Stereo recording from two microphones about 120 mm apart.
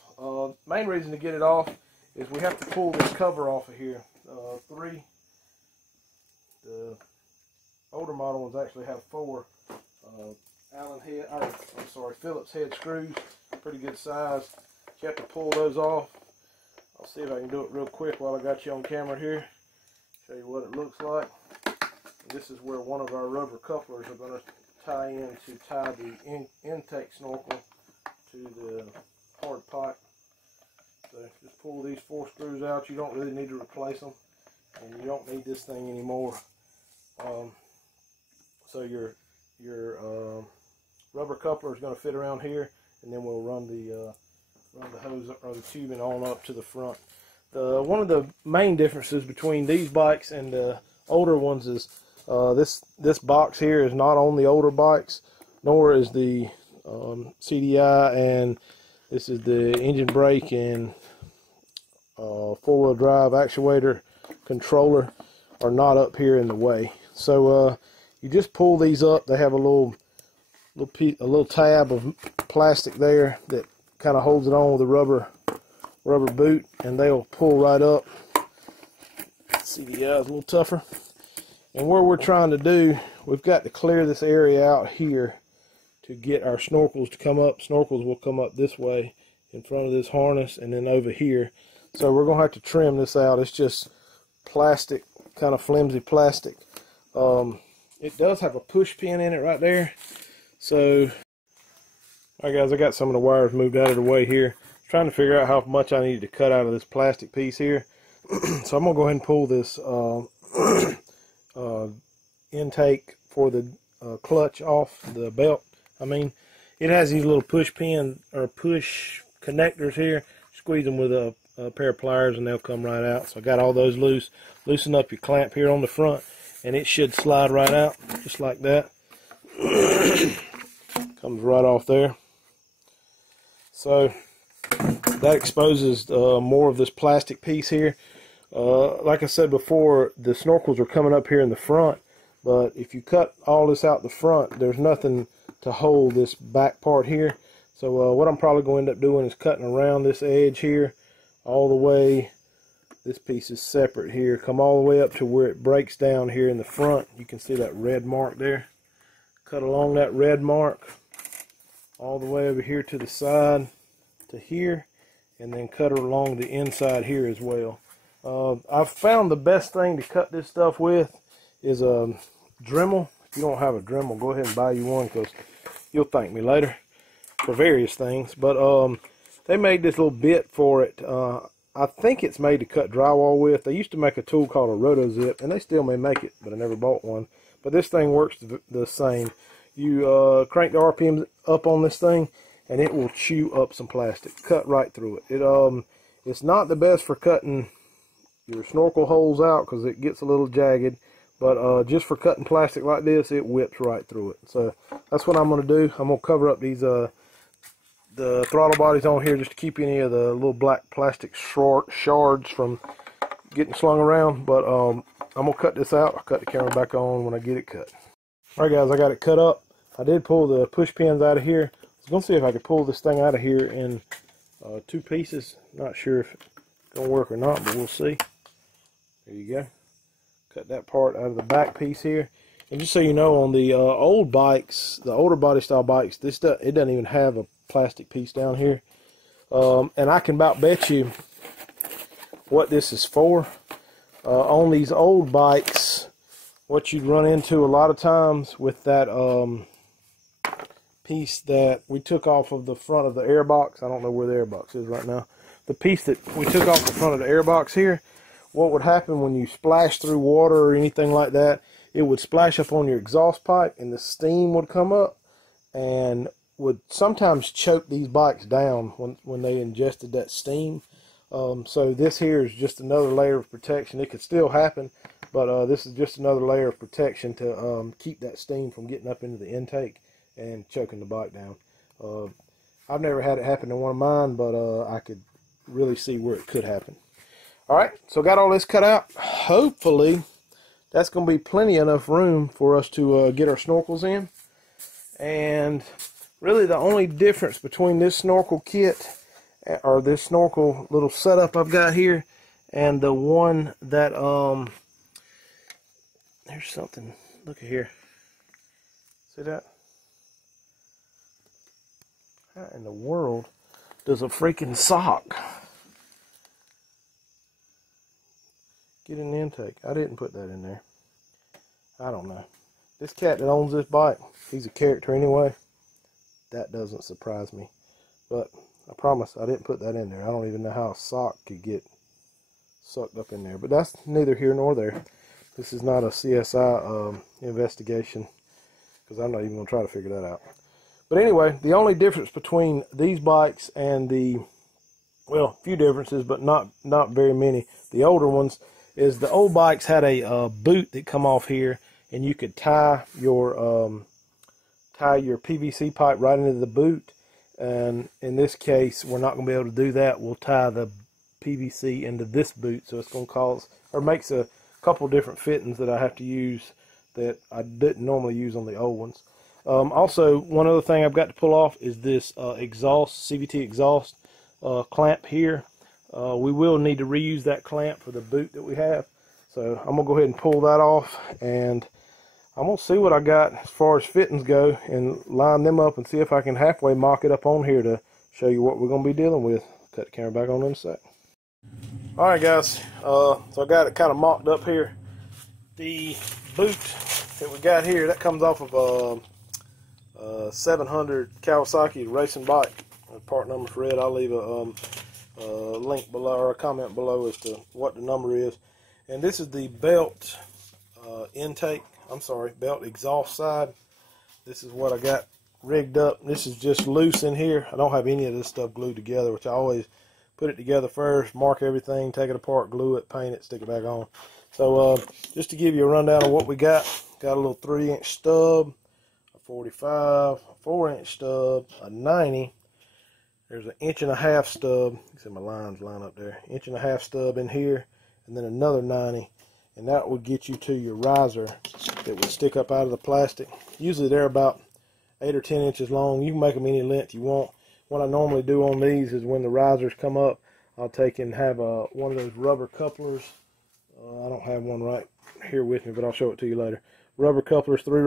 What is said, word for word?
Uh, main reason to get it off is we have to pull this cover off of here. Uh, three. The older model ones actually have four uh, Allen head, or I'm sorry, Phillips head screws, pretty good size. You have to pull those off. I'll see if I can do it real quick while I got you on camera here. Show you what it looks like. And this is where one of our rubber couplers are going to tie in to tie the in intake snorkel to the hard pipe. So just pull these four screws out. You don't really need to replace them, and you don't need this thing anymore. Um, so your your uh, rubber coupler is going to fit around here, and then we'll run the uh, run the hose or the tubing on up to the front. The one of the main differences between these bikes and the older ones is uh, this this box here is not on the older bikes, nor is the um, C D I, and this is the engine brake and uh, four-wheel drive actuator controller are not up here in the way. So uh, you just pull these up. They have a little little piece, a little tab of plastic there that kind of holds it on with a rubber rubber boot, and they'll pull right up. C D I is a little tougher. And what we're trying to do, we've got to clear this area out here to get our snorkels to come up. Snorkels will come up this way in front of this harness and then over here. So we're going to have to trim this out. It's just plastic, kind of flimsy plastic. Um, it does have a push pin in it right there. So, alright guys, I got some of the wires moved out of the way here. Trying to figure out how much I need to cut out of this plastic piece here. So I'm going to go ahead and pull this uh, uh, intake for the uh, clutch off the belt. I mean, it has these little push pin or push connectors here. Squeeze them with a, a pair of pliers and they'll come right out. So I got all those loose. Loosen up your clamp here on the front and it should slide right out just like that. Comes right off there. So that exposes uh, more of this plastic piece here. Uh, like I said before, the snorkels are coming up here in the front, but if you cut all this out the front, there's nothing to hold this back part here. So uh, what I'm probably going to end up doing is cutting around this edge here all the way. This piece is separate here. Come all the way up to where it breaks down here in the front. You can see that red mark there. Cut along that red mark all the way over here to the side to here, and then cut along the inside here as well. Uh, I've found the best thing to cut this stuff with is a Dremel. If you don't have a Dremel, go ahead and buy you one, because you'll thank me later for various things. But um, they made this little bit for it. Uh, I think it's made to cut drywall with. They used to make a tool called a Rotozip, and they still may make it, but I never bought one. But this thing works the, the same. You uh, crank the R P Ms up on this thing, and it will chew up some plastic, cut right through it. It um, it's not the best for cutting your snorkel holes out because it gets a little jagged, but uh, just for cutting plastic like this, it whips right through it. So that's what I'm going to do. I'm going to cover up these uh, the throttle bodies on here just to keep any of the little black plastic shards from getting slung around. But um, I'm going to cut this out. I'll cut the camera back on when I get it cut. Alright guys, I got it cut up. I did pull the push pins out of here. I was going to see if I could pull this thing out of here in uh, two pieces. Not sure if it's going to work or not, but we'll see. There you go. Cut that part out of the back piece here. And just so you know, on the uh, old bikes, the older body style bikes, this does, it doesn't even have a plastic piece down here. Um, and I can about bet you what this is for. Uh, on these old bikes, what you'd run into a lot of times with that um, piece that we took off of the front of the airbox. I don't know where the airbox is right now. The piece that we took off the front of the airbox here, what would happen when you splash through water or anything like that, it would splash up on your exhaust pipe and the steam would come up and would sometimes choke these bikes down when, when they ingested that steam. Um, so this here is just another layer of protection. It could still happen, but uh, this is just another layer of protection to um, keep that steam from getting up into the intake and choking the bike down. Uh, I've never had it happen in one of mine, but uh, I could really see where it could happen. Alright, so got all this cut out. Hopefully that's going to be plenty enough room for us to uh, get our snorkels in. And really the only difference between this snorkel kit or this snorkel little setup I've got here and the one that um there's something, look at here, see that? How in the world does a freaking sock get in the intake? I didn't put that in there. I don't know. This cat that owns this bike, he's a character anyway. That doesn't surprise me. But I promise I didn't put that in there. I don't even know how a sock could get sucked up in there. But that's neither here nor there. This is not a C S I um, investigation, because I'm not even going to try to figure that out. But anyway, the only difference between these bikes and the, well, a few differences, but not, not very many, the older ones, is the old bikes had a uh, boot that come off here, and you could tie your um, tie your P V C pipe right into the boot. And in this case, we're not going to be able to do that. We'll tie the P V C into this boot, so it's going to cause, or makes a couple different fittings that I have to use that I didn't normally use on the old ones. Um, also, one other thing I've got to pull off is this uh, exhaust, C V T exhaust uh, clamp here. Uh, we will need to reuse that clamp for the boot that we have. So I'm going to go ahead and pull that off, and I'm going to see what I got as far as fittings go and line them up and see if I can halfway mock it up on here to show you what we're going to be dealing with. Cut the camera back on in a sec. Alright guys, uh, so I got it kind of mocked up here. The boot that we got here, that comes off of a, a seven hundred Kawasaki racing bike. The part number for it, I'll leave a, um, a link below or a comment below as to what the number is. And this is the belt uh, intake, I'm sorry, belt exhaust side. This is what I got rigged up. This is just loose in here. I don't have any of this stuff glued together, which I always put it together first, mark everything, take it apart, glue it, paint it, stick it back on. So uh, just to give you a rundown of what we got, got a little three inch stub, a forty-five, a four inch stub, a ninety. There's an inch and a half stub. You see my lines line up there. Inch and a half stub in here, and then another ninety. And that would get you to your riser that would stick up out of the plastic. Usually they're about eight or ten inches long. You can make them any length you want. What I normally do on these is when the risers come up, I'll take and have a, one of those rubber couplers. Uh, I don't have one right here with me, but I'll show it to you later. Rubber couplers, three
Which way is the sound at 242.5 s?
30° left (ahead or behind).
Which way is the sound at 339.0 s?
30° left (ahead or behind).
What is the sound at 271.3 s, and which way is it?
Speech, 40° left (ahead or behind).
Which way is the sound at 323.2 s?
30° left (ahead or behind).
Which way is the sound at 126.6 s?
10° right (ahead or behind).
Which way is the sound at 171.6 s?
30° left (ahead or behind).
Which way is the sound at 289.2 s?
40° left (ahead or behind).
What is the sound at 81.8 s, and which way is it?
Speech, 50° left (ahead or behind).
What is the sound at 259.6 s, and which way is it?
Speech, 25° left (ahead or behind).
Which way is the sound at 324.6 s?
45° left (ahead or behind).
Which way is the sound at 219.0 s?
40° left (ahead or behind).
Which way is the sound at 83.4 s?
50° left (ahead or behind).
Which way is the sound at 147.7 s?
20° left (ahead or behind).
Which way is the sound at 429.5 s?
25° left (ahead or behind).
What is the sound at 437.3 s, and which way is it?
Speech, 20° left (ahead or behind).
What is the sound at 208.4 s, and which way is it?
Speech, 15° left (ahead or behind).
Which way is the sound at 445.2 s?
25° left (ahead or behind).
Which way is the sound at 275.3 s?
20° left (ahead or behind).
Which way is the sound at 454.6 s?
90° left.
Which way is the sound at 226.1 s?
20° left (ahead or behind).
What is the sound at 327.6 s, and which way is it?
Speech, 30° left (ahead or behind).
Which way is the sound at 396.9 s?
5° left (ahead or behind).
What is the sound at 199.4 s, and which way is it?
Speech, 25° left (ahead or behind).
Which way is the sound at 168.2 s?
30° left (ahead or behind).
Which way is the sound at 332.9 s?
35° left (ahead or behind).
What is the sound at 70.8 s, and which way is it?
Speech, 50° left (ahead or behind).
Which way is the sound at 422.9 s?
25° left (ahead or behind).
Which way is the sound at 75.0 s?
15° left (ahead or behind).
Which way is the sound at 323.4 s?
15° left (ahead or behind).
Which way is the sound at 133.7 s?
20° left (ahead or behind).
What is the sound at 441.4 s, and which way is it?
Speech, 45° left (ahead or behind).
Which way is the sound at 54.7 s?
40° left (ahead or behind).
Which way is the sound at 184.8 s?
50° left (ahead or behind).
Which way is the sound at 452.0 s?
40° left (ahead or behind).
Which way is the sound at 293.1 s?
60° left (ahead or behind).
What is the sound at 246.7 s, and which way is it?
Speech, 55° left (ahead or behind).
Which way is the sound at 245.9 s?
35° left (ahead or behind).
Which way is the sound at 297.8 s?
30° left (ahead or behind).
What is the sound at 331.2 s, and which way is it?
Speech, 30° left (ahead or behind).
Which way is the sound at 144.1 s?
30° left (ahead or behind).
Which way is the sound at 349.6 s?
5° left (ahead or behind).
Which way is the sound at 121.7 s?
10° right (ahead or behind).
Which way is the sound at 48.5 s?
35° right (ahead or behind).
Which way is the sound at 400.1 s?
Centre (ahead or behind).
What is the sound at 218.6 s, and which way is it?
Speech, 30° left (ahead or behind).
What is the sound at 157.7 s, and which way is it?
Speech, 5° left (ahead or behind).